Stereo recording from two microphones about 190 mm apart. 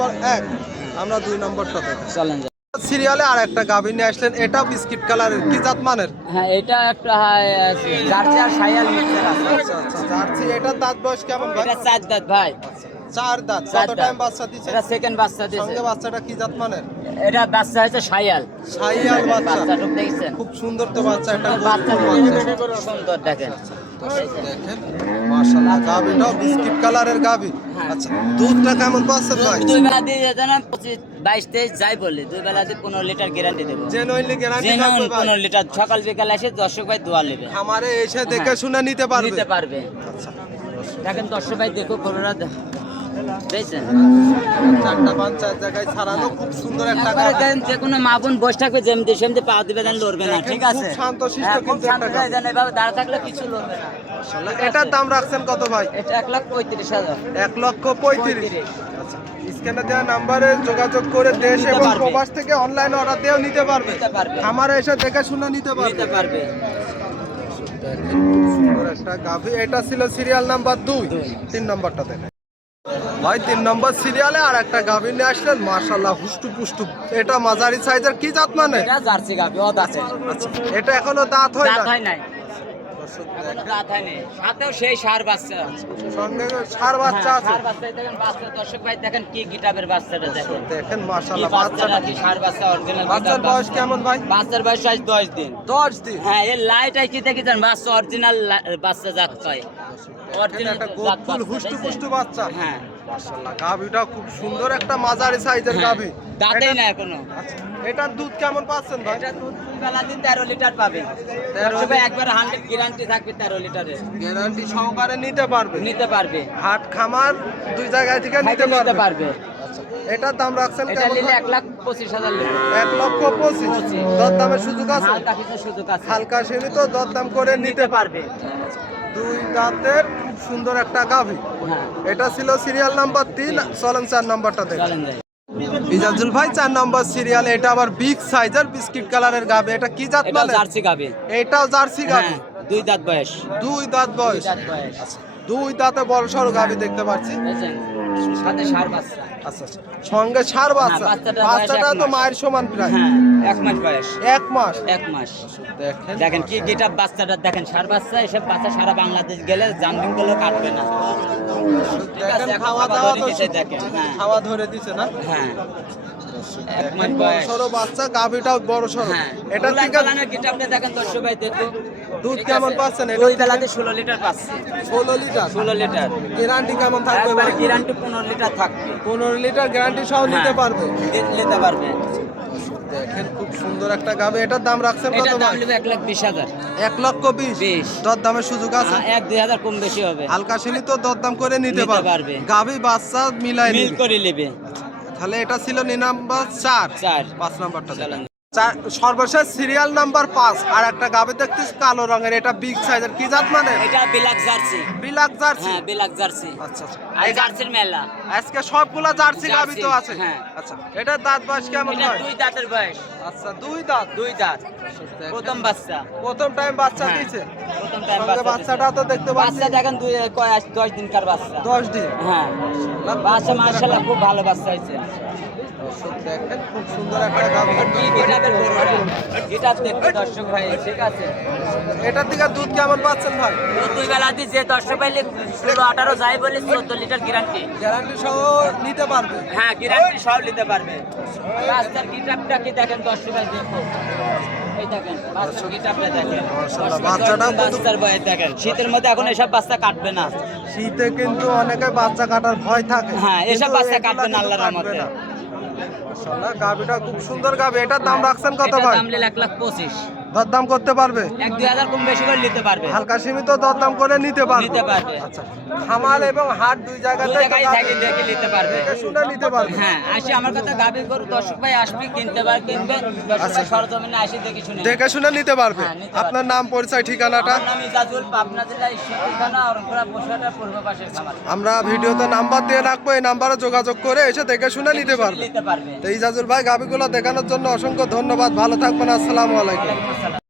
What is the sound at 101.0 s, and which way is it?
A man's voice, 30° right (ahead or behind).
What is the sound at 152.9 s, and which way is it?
Speech, 50° right (ahead or behind).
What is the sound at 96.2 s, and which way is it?
Speech, 35° right (ahead or behind).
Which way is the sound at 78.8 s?
25° left (ahead or behind).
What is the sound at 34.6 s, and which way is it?
A man's voice, 40° left (ahead or behind).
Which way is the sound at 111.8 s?
15° left (ahead or behind).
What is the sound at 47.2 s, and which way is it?
Speech, 20° left (ahead or behind).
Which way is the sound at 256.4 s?
10° right (ahead or behind).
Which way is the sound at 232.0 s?
5° right (ahead or behind).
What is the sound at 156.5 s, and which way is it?
Speech, 45° right (ahead or behind).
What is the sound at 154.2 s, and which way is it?
Speech, 5° right (ahead or behind).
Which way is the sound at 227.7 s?
60° right (ahead or behind).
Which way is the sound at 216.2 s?
5° right (ahead or behind).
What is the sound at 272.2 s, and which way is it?
A man's voice, 25° right (ahead or behind).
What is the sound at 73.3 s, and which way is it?
A man's voice, 5° right (ahead or behind).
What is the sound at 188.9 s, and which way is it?
Speech, 40° right (ahead or behind).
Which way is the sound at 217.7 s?
45° right (ahead or behind).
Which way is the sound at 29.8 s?
35° left (ahead or behind).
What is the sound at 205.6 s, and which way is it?
A man's voice, 35° right (ahead or behind).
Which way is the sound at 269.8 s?
50° right (ahead or behind).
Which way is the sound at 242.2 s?
60° right (ahead or behind).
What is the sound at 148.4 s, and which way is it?
Speech, 50° right (ahead or behind).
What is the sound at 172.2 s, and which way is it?
Speech, 5° right (ahead or behind).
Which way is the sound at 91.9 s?
45° right (ahead or behind).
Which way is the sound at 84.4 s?
45° right (ahead or behind).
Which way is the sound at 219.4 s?
45° right (ahead or behind).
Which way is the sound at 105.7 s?
65° right (ahead or behind).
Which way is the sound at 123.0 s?
10° right (ahead or behind).